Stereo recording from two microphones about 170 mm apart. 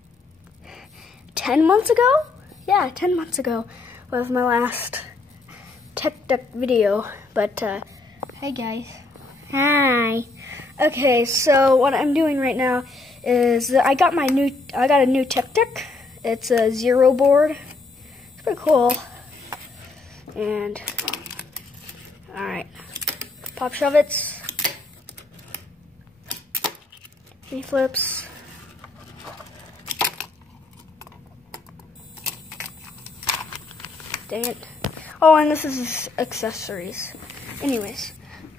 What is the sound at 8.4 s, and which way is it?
A woman's voice, 20° right (ahead or behind).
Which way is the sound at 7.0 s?
15° right (ahead or behind).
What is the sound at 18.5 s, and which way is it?
A woman's voice, 15° right (ahead or behind).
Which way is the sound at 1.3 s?
5° right (ahead or behind).